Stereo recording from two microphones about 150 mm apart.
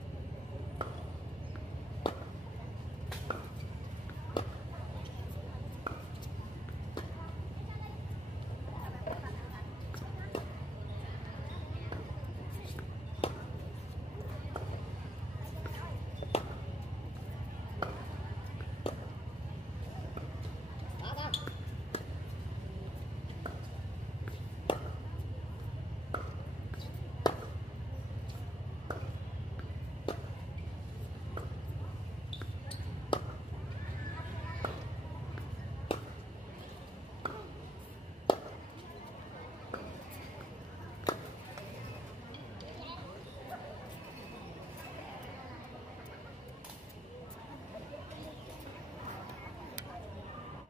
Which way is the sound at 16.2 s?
55° left (ahead or behind).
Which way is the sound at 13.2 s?
40° left (ahead or behind).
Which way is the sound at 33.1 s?
35° left (ahead or behind).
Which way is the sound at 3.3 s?
35° right (ahead or behind).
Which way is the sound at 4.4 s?
30° left (ahead or behind).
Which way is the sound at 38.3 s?
30° left (ahead or behind).